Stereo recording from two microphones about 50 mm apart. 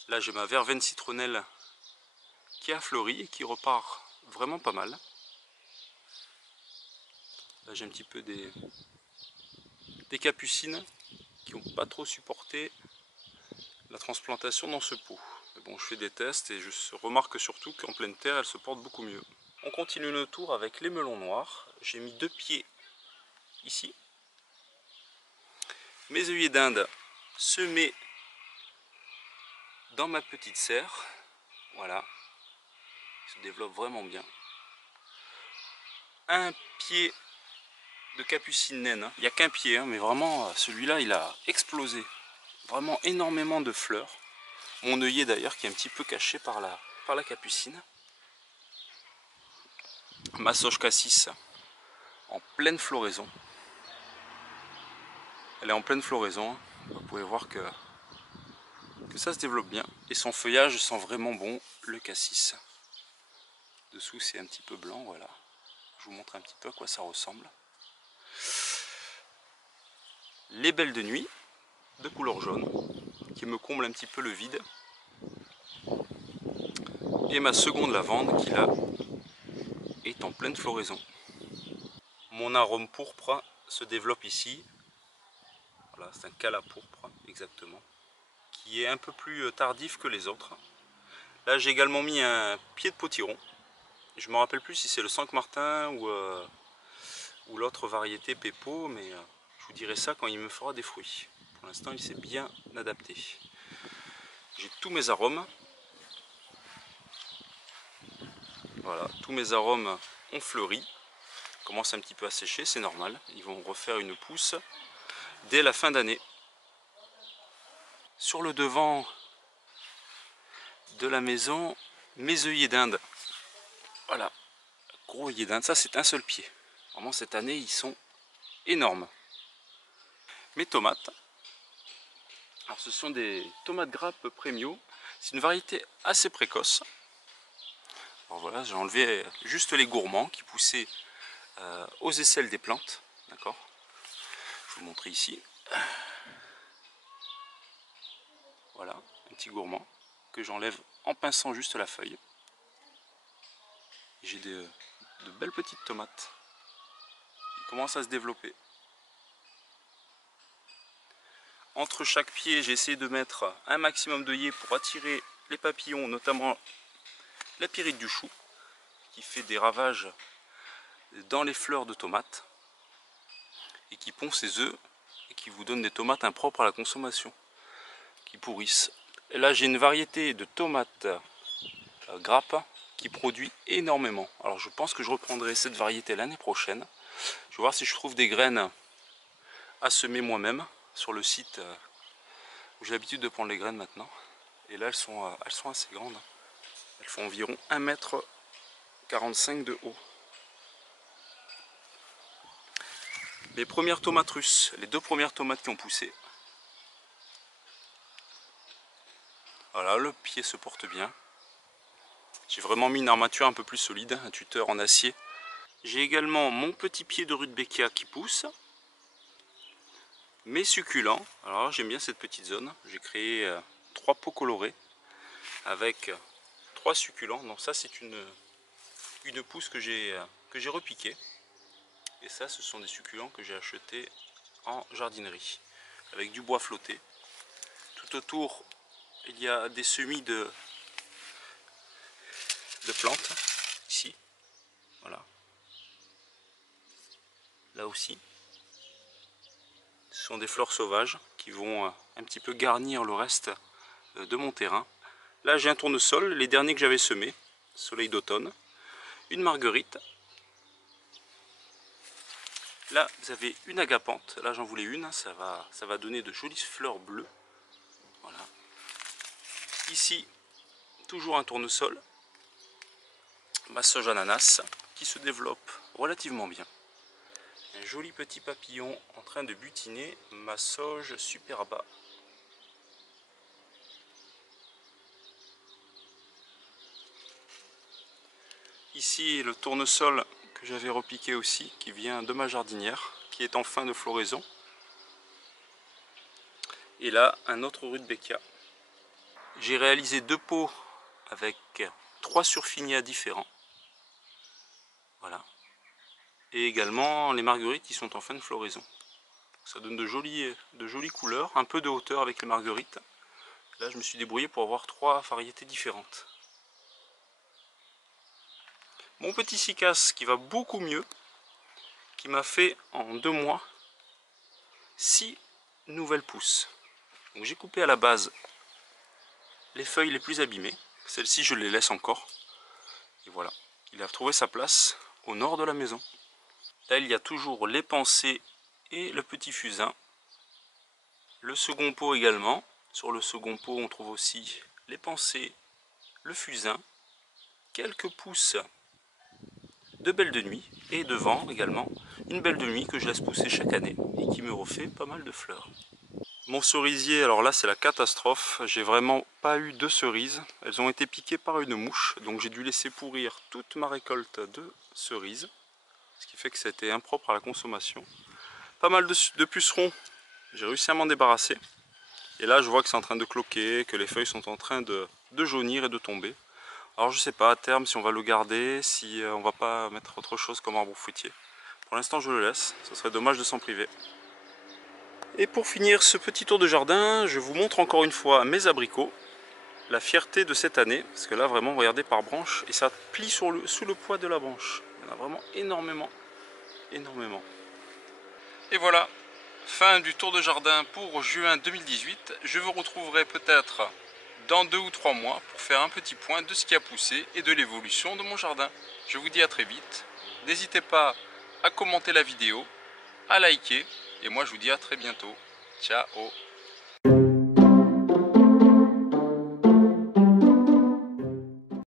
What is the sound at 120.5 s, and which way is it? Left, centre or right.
Speech, centre.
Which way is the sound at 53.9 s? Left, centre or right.
Left.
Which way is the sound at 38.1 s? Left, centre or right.
Centre.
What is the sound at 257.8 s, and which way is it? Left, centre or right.
Speech, centre.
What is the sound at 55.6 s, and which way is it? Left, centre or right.
Speech, centre.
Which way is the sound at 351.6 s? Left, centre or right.
Centre.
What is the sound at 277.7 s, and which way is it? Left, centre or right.
Speech, centre.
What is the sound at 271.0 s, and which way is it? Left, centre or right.
Speech, centre.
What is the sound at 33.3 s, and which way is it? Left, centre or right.
Speech, centre.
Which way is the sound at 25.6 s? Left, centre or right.
Centre.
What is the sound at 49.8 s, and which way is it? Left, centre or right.
Speech, centre.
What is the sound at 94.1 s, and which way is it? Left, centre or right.
Speech, centre.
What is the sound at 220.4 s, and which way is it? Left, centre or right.
Speech, centre.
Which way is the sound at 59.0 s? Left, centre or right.
Centre.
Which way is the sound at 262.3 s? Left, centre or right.
Centre.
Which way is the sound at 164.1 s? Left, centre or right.
Centre.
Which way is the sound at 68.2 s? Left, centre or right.
Centre.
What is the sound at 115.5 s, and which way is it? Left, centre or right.
Speech, centre.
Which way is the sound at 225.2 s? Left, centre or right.
Centre.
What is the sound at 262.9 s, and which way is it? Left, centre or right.
Speech, centre.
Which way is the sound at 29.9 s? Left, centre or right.
Centre.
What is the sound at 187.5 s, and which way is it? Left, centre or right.
Speech, centre.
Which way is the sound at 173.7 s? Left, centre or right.
Centre.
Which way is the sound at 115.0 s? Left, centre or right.
Centre.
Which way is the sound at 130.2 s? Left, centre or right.
Centre.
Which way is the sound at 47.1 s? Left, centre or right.
Centre.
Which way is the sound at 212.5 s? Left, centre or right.
Centre.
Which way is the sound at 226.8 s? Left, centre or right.
Centre.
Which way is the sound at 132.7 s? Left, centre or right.
Right.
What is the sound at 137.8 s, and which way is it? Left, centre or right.
Speech, centre.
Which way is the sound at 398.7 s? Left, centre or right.
Centre.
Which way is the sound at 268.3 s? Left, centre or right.
Centre.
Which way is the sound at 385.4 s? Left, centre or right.
Centre.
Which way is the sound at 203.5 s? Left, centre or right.
Centre.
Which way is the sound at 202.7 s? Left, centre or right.
Centre.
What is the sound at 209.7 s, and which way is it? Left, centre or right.
Speech, centre.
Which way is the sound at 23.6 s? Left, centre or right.
Centre.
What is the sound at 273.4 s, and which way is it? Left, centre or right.
Speech, centre.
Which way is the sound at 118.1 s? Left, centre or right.
Centre.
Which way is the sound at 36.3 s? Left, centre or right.
Centre.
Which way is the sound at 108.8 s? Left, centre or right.
Centre.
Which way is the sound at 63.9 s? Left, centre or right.
Centre.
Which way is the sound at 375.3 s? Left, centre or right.
Centre.